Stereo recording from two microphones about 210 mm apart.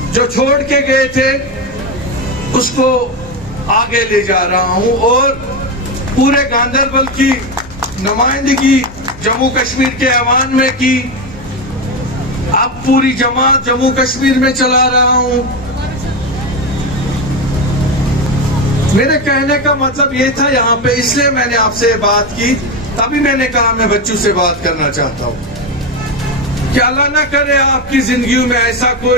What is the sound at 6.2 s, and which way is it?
A man's voice, 45° left (ahead or behind).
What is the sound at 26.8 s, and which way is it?
A man's voice, 45° left (ahead or behind).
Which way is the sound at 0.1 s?
45° left (ahead or behind).